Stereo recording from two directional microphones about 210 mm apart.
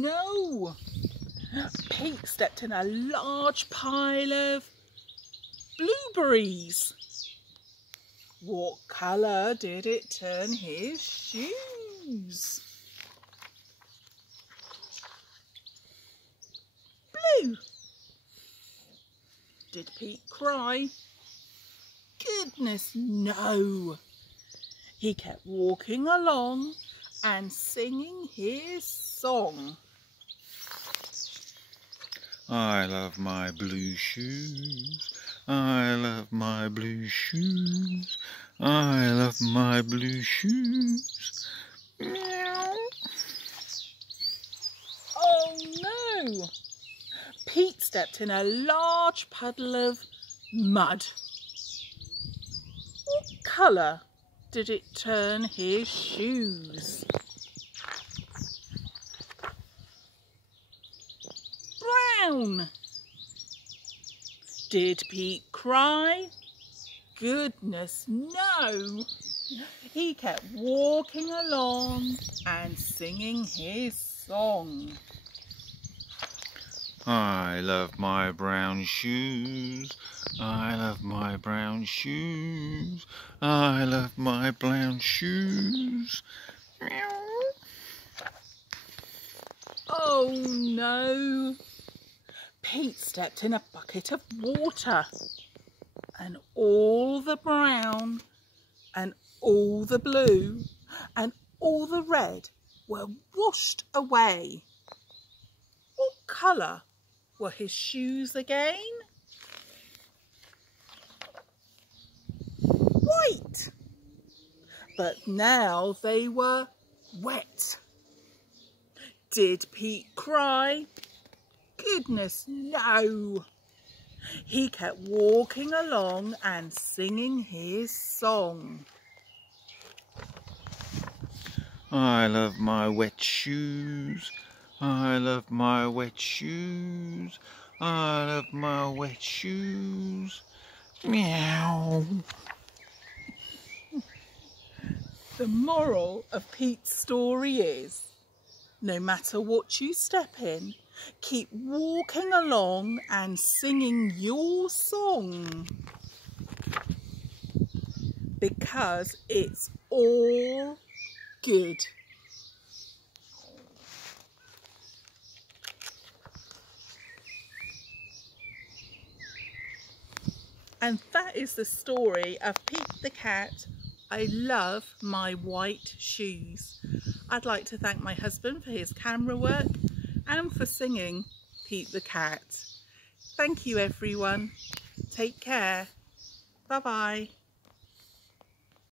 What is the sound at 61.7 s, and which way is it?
Chirp, 30° left (ahead or behind).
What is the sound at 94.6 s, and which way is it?
Speech, 25° left (ahead or behind).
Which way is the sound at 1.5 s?
20° left (ahead or behind).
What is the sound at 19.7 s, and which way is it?
Speech, 10° left (ahead or behind).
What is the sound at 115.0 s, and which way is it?
Speech, 15° left (ahead or behind).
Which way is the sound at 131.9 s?
5° left (ahead or behind).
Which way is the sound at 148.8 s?
15° left (ahead or behind).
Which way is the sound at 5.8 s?
25° left (ahead or behind).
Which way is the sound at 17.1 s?
15° left (ahead or behind).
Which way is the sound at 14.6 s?
Centre (ahead or behind).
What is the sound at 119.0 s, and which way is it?
Speech, 10° left (ahead or behind).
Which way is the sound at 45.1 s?
20° left (ahead or behind).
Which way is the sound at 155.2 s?
10° right (ahead or behind).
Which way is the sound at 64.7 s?
25° left (ahead or behind).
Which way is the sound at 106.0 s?
5° left (ahead or behind).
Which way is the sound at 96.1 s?
25° left (ahead or behind).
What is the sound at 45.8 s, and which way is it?
Speech, 20° left (ahead or behind).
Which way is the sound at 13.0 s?
10° right (ahead or behind).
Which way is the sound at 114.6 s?
15° left (ahead or behind).